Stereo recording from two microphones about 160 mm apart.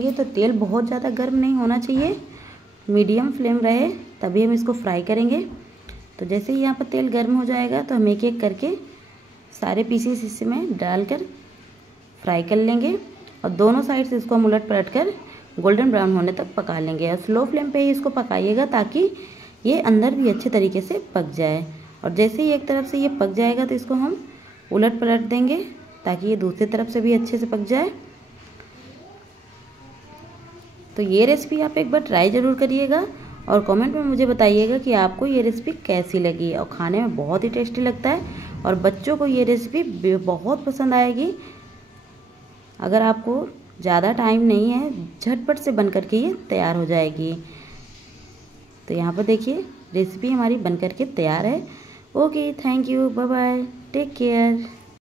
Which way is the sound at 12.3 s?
20° right (ahead or behind).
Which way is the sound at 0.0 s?
20° right (ahead or behind).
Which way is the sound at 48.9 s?
20° right (ahead or behind).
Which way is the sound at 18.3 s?
20° right (ahead or behind).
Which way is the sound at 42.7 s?
20° right (ahead or behind).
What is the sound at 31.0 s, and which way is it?
A woman's voice, 20° right (ahead or behind).